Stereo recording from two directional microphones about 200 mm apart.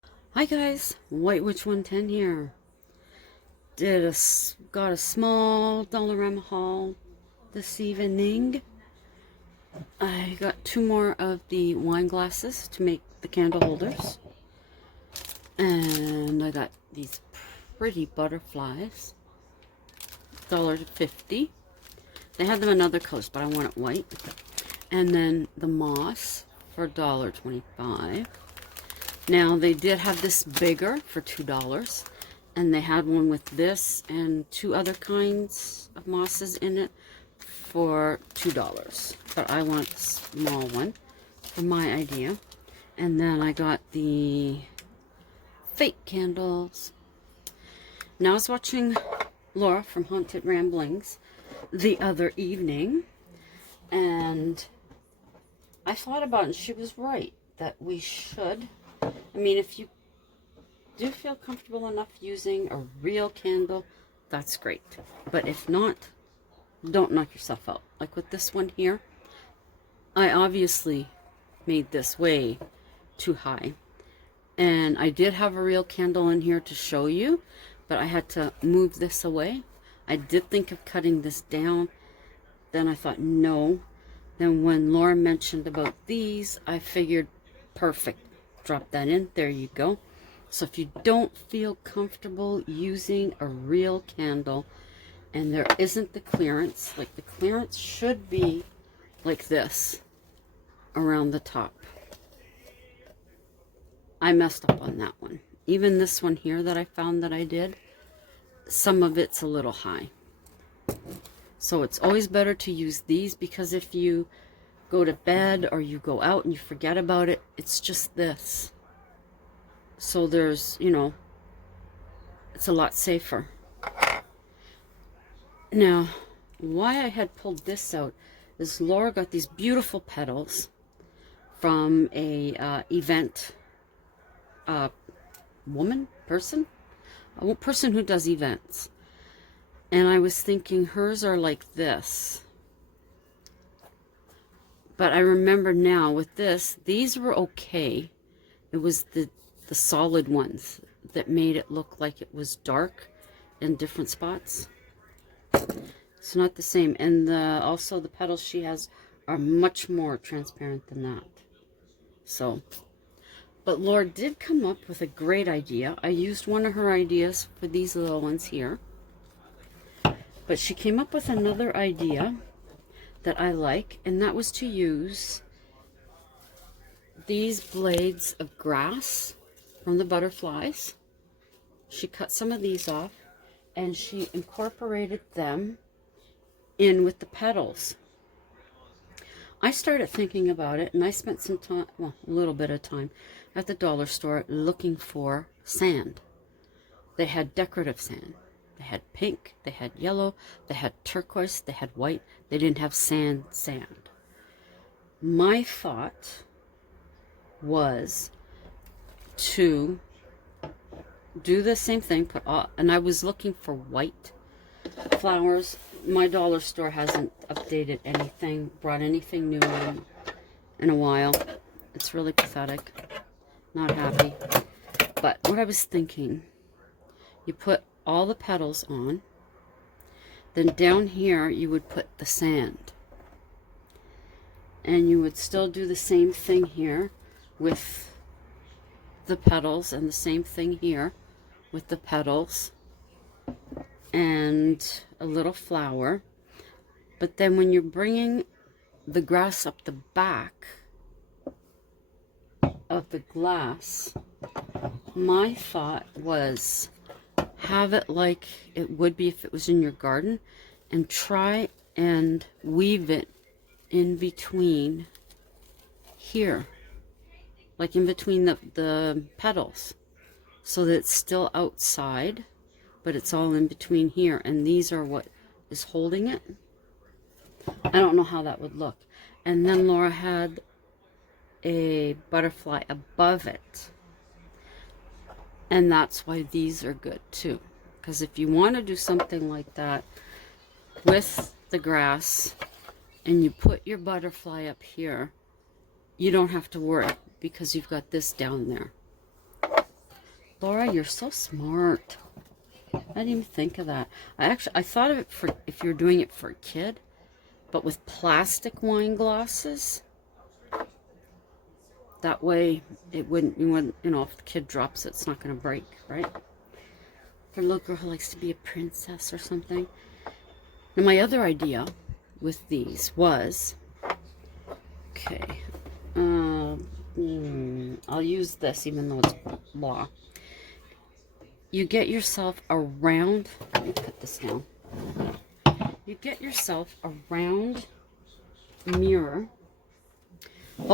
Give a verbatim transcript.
Hi guys, White Witch one ten here. Did a, got a small Dollarama haul this evening. I got two more of the wine glasses to make the candle holders. And I got these pretty butterflies. one dollar fifty. They had them in other colors, but I want it white. And then the moss for one dollar twenty-five. Now, they did have this bigger for two dollars, and they had one with this and two other kinds of mosses in it for two dollars. But I want the small one for my idea. And then I got the fake candles. Now, I was watching Laura from Haunted Ramblings the other evening, and I thought about it, and she was right, that we should... I mean, if you do feel comfortable enough using a real candle, that's great. But if not, don't knock yourself out. Like with this one here, I obviously made this way too high. And I did have a real candle in here to show you, but I had to move this away. I did think of cutting this down. Then I thought, no. Then when Laura mentioned about these, I figured, perfect. Drop that in. There you go. So if you don't feel comfortable using a real candle and there isn't the clearance, like the clearance should be like this around the top. I messed up on that one. Even this one here that I found that I did, some of it's a little high. So it's always better to use these, because if you go to bed or you go out and you forget about it, it's just this. So there's, you know, it's a lot safer. Now, why I had pulled this out is Laura got these beautiful petals from a uh, event uh, woman, person, a person who does events. And I was thinking hers are like this. But I remember now with this, these were okay. It was the, the solid ones that made it look like it was dark in different spots. It's not the same. And the, also the petals she has are much more transparent than that. So, but Laura did come up with a great idea. I used one of her ideas for these little ones here. But she came up with another idea that I like, and that was to use these blades of grass from the butterflies she cut some of these off and she incorporated them in with the petals. I started thinking about it, and I spent some time, well, a little bit of time at the dollar store looking for sand. They had decorative sand. They had pink, they had yellow, they had turquoise, they had white. They didn't have sand sand. My thought was to do the same thing, put all, and I was looking for white flowers. My dollar store hasn't updated anything, brought anything new in, in a while. It's really pathetic. Not happy. But what I was thinking, you put all the petals on, then down here you would put the sand. And you would still do the same thing here with the petals, and the same thing here with the petals and a little flower. But then when you're bringing the grass up the back of the glass, my thought was have it like it would be if it was in your garden, and try and weave it in between here, like in between the, the petals, so that it's still outside, but it's all in between here, and these are what is holding it. I don't know how that would look. And then Laura had a butterfly above it, and that's why these are good too, because if you want to do something like that with the grass and you put your butterfly up here, you don't have to worry, because you've got this down there. Laura, you're so smart. I didn't even think of that. I actually I thought of it for if you're doing it for a kid, but with plastic wine glasses, that way it wouldn't, you wouldn't, you know, if the kid drops it, it's not going to break, right? For a little girl who likes to be a princess or something. Now my other idea with these was, okay, um, mm, I'll use this even though it's blah. You get yourself a round, let me put this down. You get yourself a round mirror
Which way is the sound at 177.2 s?
25° left (ahead or behind).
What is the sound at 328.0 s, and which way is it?
Speech, 35° left (ahead or behind).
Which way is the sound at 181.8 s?
45° left (ahead or behind).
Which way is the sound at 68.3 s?
50° left (ahead or behind).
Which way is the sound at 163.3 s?
45° left (ahead or behind).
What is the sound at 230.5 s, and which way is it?
Speech, 50° left (ahead or behind).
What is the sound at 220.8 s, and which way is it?
Speech, 50° left (ahead or behind).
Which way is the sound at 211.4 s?
50° left (ahead or behind).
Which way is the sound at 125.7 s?
50° left (ahead or behind).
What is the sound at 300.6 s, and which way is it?
Speech, 45° left (ahead or behind).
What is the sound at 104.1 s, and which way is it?
Speech, 50° left (ahead or behind).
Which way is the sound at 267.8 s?
50° left (ahead or behind).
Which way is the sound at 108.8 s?
50° left (ahead or behind).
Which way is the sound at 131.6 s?
50° left (ahead or behind).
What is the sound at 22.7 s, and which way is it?
Speech, 50° left (ahead or behind).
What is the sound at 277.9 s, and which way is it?
Speech, 40° left (ahead or behind).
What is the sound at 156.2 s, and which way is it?
Speech, 50° left (ahead or behind).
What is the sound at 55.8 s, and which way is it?
A woman's voice, 40° left (ahead or behind).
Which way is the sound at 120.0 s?
50° left (ahead or behind).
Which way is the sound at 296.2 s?
50° left (ahead or behind).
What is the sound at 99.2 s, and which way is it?
Speech, 50° left (ahead or behind).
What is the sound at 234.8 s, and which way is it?
Speech, 45° left (ahead or behind).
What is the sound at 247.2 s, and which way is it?
Speech, 50° left (ahead or behind).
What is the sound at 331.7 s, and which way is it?
A woman's voice, 50° left (ahead or behind).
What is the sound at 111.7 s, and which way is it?
Speech, 50° left (ahead or behind).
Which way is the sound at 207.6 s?
45° left (ahead or behind).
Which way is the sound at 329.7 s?
45° left (ahead or behind).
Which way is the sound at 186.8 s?
50° left (ahead or behind).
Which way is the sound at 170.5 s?
40° left (ahead or behind).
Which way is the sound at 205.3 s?
50° left (ahead or behind).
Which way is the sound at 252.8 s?
40° left (ahead or behind).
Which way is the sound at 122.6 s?
50° left (ahead or behind).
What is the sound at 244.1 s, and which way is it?
Speech, 50° left (ahead or behind).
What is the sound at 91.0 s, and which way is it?
A woman's voice, 50° left (ahead or behind).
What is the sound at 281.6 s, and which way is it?
Speech, 50° left (ahead or behind).